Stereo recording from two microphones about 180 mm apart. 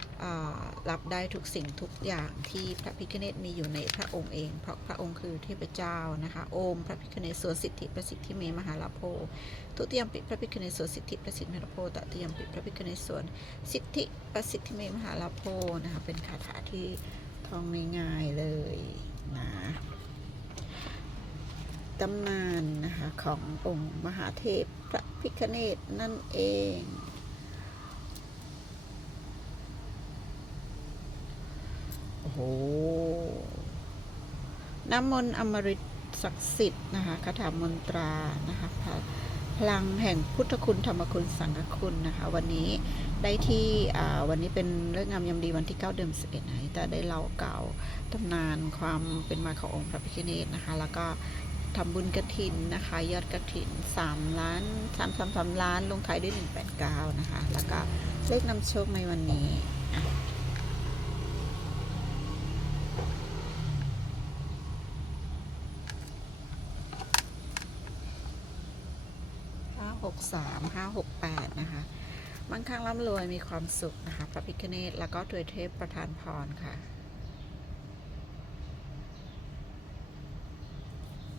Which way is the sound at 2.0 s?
Centre (ahead or behind).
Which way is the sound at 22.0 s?
15° right (ahead or behind).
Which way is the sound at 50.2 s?
Centre (ahead or behind).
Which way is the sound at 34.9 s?
5° right (ahead or behind).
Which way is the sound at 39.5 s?
5° right (ahead or behind).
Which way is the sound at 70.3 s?
15° left (ahead or behind).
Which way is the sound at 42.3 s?
Centre (ahead or behind).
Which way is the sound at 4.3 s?
Centre (ahead or behind).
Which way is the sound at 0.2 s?
Centre (ahead or behind).